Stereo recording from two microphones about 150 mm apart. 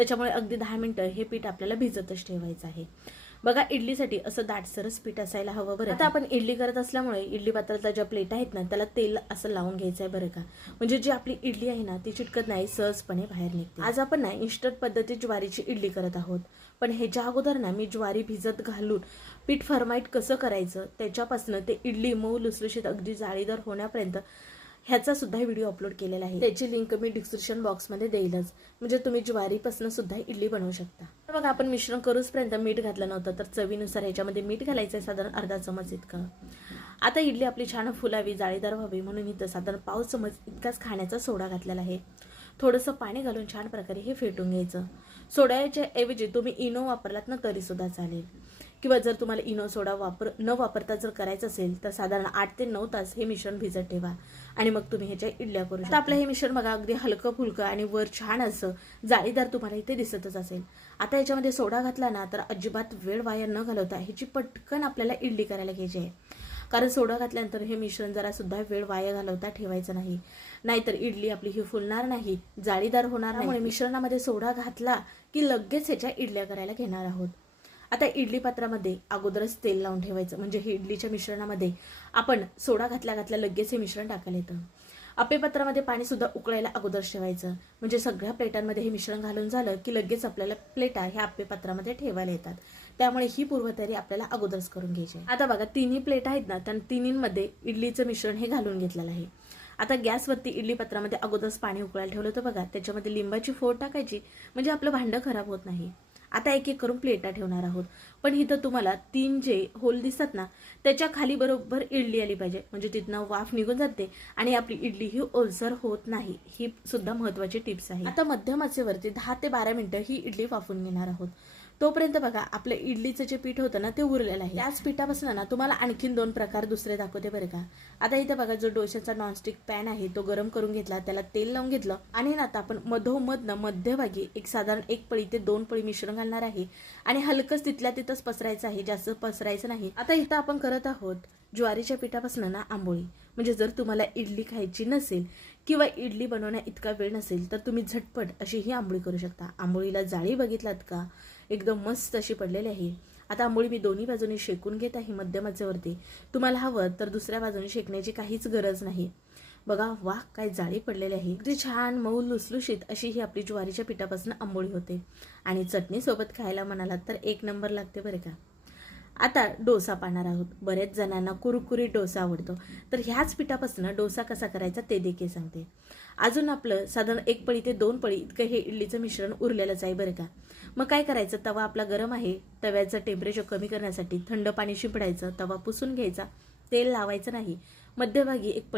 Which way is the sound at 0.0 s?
10° left (ahead or behind).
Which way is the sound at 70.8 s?
20° left (ahead or behind).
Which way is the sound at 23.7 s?
15° left (ahead or behind).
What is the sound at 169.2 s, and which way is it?
A woman's voice, 20° left (ahead or behind).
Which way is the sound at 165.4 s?
20° left (ahead or behind).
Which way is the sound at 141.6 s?
20° left (ahead or behind).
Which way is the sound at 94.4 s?
20° left (ahead or behind).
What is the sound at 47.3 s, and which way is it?
A woman's voice, 15° left (ahead or behind).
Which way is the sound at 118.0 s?
25° left (ahead or behind).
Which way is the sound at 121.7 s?
20° left (ahead or behind).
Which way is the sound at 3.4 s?
10° left (ahead or behind).